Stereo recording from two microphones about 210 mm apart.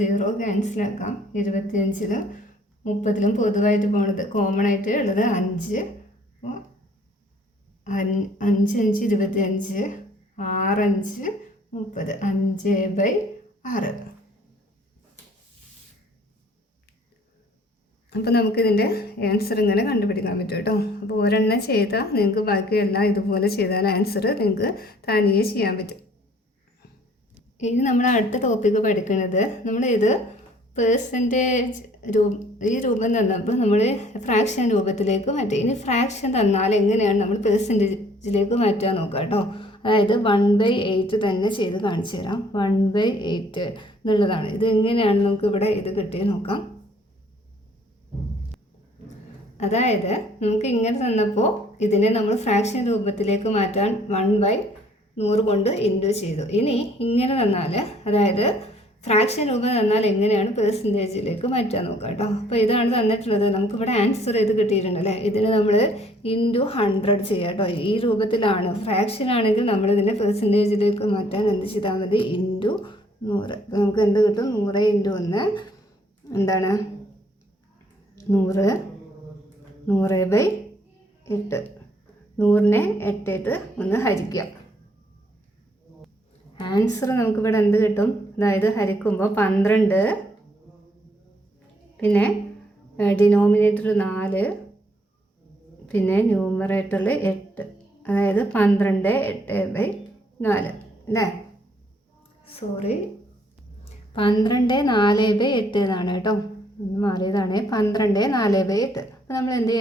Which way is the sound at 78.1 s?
15° left (ahead or behind).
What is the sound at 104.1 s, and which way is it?
A woman's voice, 25° left (ahead or behind).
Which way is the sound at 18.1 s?
50° left (ahead or behind).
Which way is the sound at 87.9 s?
10° left (ahead or behind).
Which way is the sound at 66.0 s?
25° left (ahead or behind).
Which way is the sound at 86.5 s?
20° left (ahead or behind).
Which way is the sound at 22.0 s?
50° left (ahead or behind).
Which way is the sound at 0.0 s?
35° left (ahead or behind).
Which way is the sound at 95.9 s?
10° left (ahead or behind).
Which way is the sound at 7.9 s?
35° left (ahead or behind).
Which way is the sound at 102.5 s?
30° left (ahead or behind).